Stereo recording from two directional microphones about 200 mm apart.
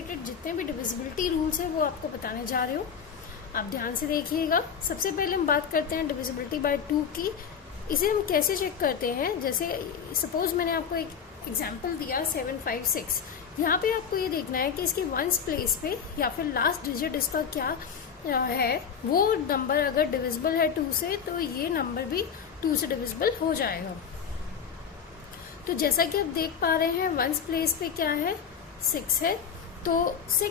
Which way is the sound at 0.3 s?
40° left (ahead or behind).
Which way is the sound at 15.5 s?
45° left (ahead or behind).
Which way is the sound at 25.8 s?
50° left (ahead or behind).